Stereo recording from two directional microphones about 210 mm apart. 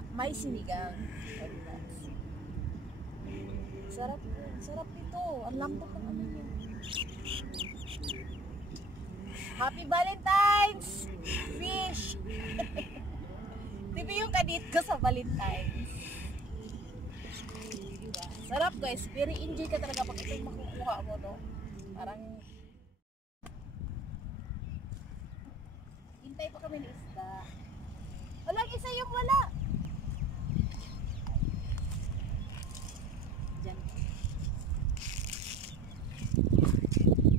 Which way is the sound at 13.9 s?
5° right (ahead or behind).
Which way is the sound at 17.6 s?
Centre (ahead or behind).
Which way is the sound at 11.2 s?
5° right (ahead or behind).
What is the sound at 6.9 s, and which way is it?
Bird, 25° right (ahead or behind).